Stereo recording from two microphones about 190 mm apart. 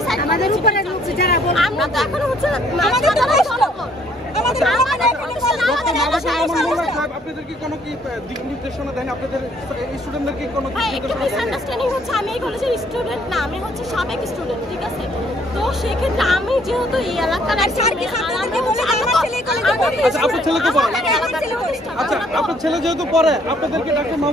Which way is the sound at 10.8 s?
Centre (ahead or behind).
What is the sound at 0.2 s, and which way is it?
Speech, 55° left (ahead or behind).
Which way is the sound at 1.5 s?
Centre (ahead or behind).